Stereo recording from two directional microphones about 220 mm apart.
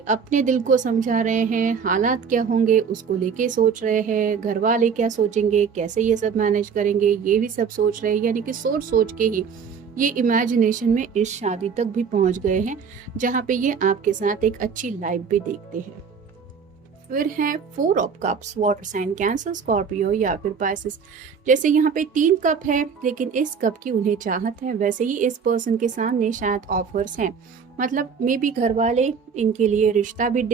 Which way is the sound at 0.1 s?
35° right (ahead or behind).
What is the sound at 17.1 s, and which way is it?
A woman's voice, 40° right (ahead or behind).